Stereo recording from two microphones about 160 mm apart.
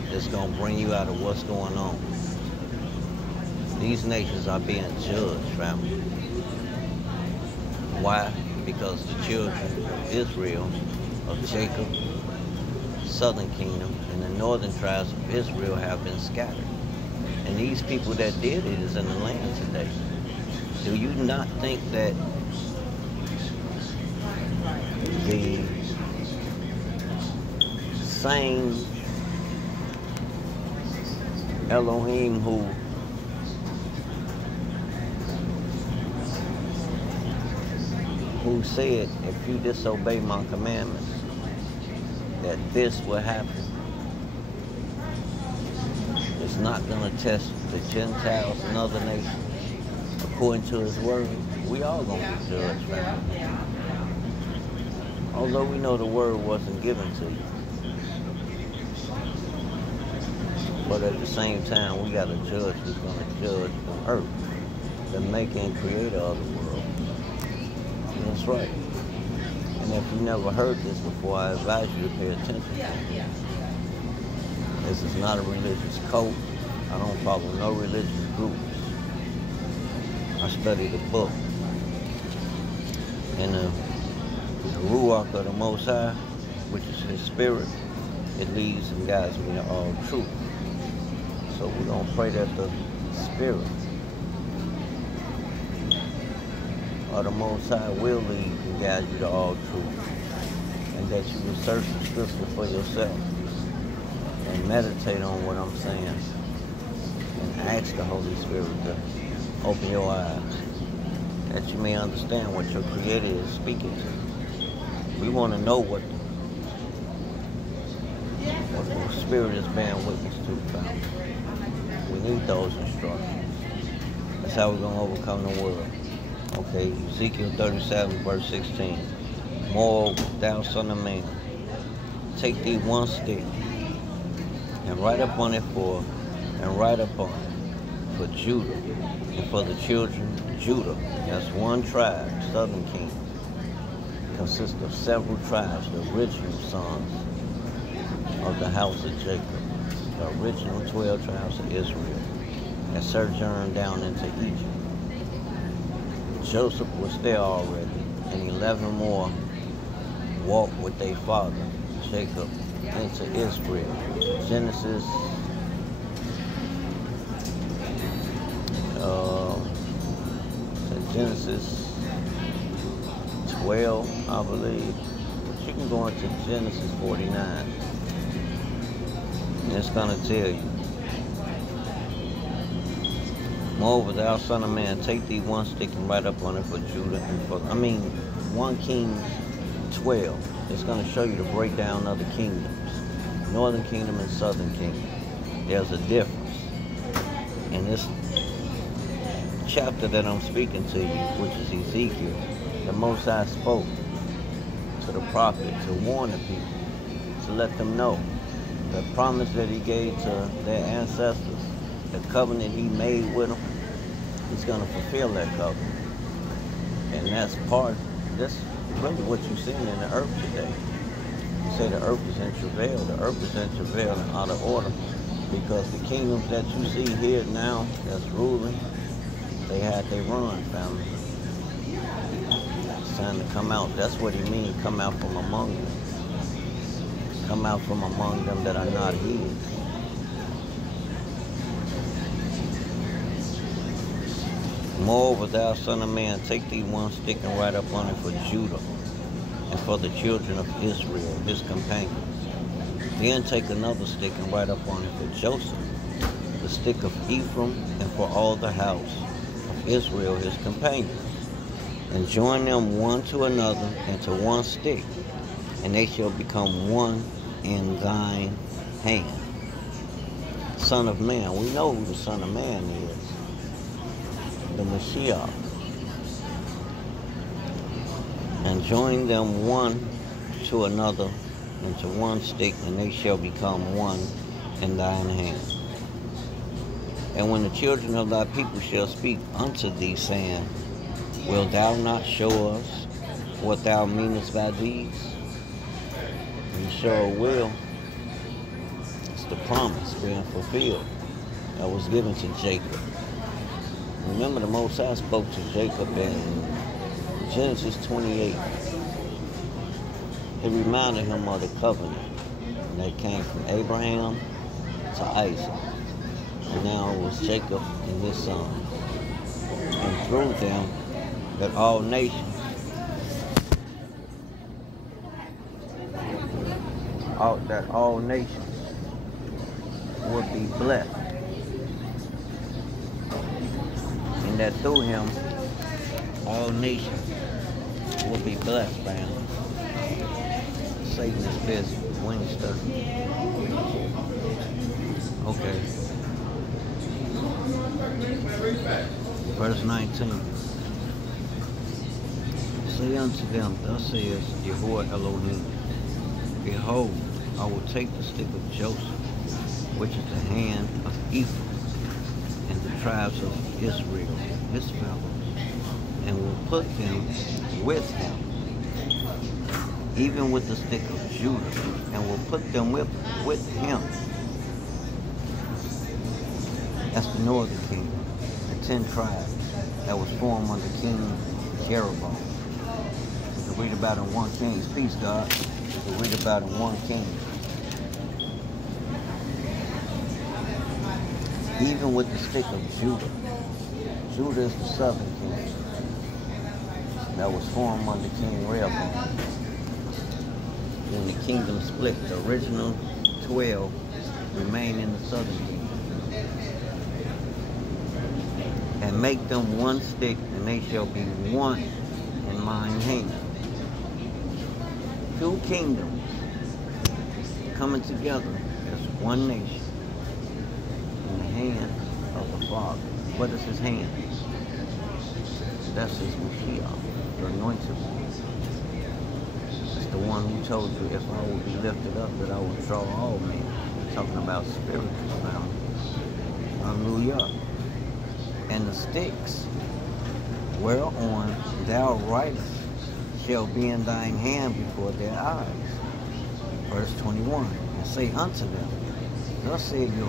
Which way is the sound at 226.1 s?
15° left (ahead or behind).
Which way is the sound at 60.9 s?
15° left (ahead or behind).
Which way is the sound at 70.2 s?
20° left (ahead or behind).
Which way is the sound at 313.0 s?
35° left (ahead or behind).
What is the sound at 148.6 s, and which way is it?
Speech, 15° left (ahead or behind).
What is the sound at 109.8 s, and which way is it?
Speech, 15° left (ahead or behind).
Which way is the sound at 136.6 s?
10° left (ahead or behind).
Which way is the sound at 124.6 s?
15° left (ahead or behind).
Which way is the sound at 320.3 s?
35° left (ahead or behind).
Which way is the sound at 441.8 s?
15° left (ahead or behind).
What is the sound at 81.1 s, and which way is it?
Speech, 15° left (ahead or behind).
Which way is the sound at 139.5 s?
10° left (ahead or behind).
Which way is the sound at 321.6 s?
10° left (ahead or behind).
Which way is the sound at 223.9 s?
15° left (ahead or behind).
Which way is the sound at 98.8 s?
15° left (ahead or behind).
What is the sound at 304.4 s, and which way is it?
Speech, 30° left (ahead or behind).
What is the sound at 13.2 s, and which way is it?
Speech, 5° right (ahead or behind).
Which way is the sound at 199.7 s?
15° left (ahead or behind).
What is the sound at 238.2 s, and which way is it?
Speech, 15° left (ahead or behind).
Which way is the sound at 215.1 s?
15° left (ahead or behind).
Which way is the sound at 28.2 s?
15° left (ahead or behind).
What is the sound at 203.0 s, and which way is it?
Speech, 15° left (ahead or behind).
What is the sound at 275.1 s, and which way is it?
Speech, 25° left (ahead or behind).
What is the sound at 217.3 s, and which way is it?
Speech, 15° left (ahead or behind).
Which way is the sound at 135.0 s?
10° left (ahead or behind).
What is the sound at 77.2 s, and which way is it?
Speech, 15° left (ahead or behind).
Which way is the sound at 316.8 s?
35° left (ahead or behind).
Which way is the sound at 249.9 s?
15° left (ahead or behind).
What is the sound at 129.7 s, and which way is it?
Speech, 10° left (ahead or behind).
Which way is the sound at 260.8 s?
20° left (ahead or behind).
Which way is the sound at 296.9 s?
30° left (ahead or behind).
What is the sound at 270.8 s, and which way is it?
Speech, 25° left (ahead or behind).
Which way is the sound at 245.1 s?
15° left (ahead or behind).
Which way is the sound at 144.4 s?
15° left (ahead or behind).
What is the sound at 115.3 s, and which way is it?
Speech, 15° left (ahead or behind).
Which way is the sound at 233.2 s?
15° left (ahead or behind).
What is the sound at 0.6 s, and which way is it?
Speech, centre (ahead or behind).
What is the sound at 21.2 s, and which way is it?
Speech, centre (ahead or behind).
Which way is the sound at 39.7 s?
10° left (ahead or behind).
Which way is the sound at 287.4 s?
25° left (ahead or behind).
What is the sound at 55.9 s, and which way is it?
Speech, 15° left (ahead or behind).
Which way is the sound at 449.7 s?
15° left (ahead or behind).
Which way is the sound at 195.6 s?
15° left (ahead or behind).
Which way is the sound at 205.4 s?
15° left (ahead or behind).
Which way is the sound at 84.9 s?
15° left (ahead or behind).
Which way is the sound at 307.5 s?
35° left (ahead or behind).